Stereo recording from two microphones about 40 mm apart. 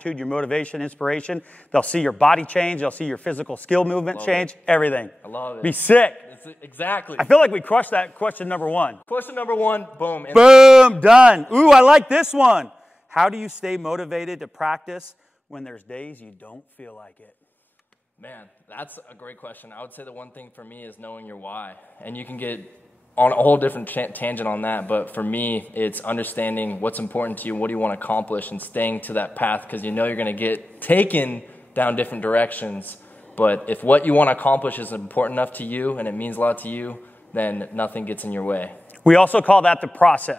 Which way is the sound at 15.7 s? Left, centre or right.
Left.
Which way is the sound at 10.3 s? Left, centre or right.
Centre.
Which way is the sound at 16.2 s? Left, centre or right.
Left.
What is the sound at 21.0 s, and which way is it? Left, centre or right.
A man's voice, left.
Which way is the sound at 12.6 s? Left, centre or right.
Centre.